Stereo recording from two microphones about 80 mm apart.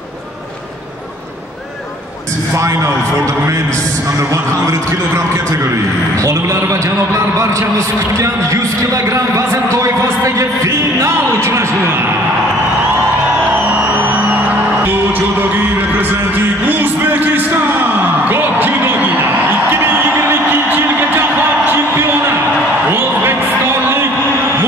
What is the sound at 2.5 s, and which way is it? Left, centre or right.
A man's voice, right.